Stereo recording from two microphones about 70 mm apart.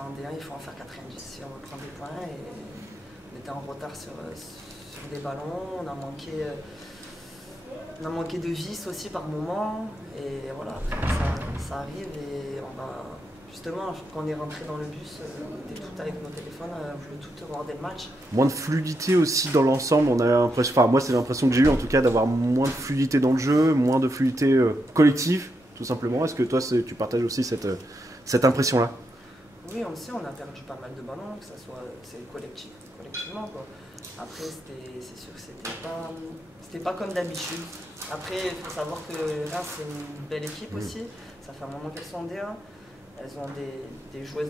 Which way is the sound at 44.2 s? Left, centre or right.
Centre.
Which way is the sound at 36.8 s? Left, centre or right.
Centre.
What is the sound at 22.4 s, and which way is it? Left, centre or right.
Speech, right.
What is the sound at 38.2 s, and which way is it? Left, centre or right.
Speech, centre.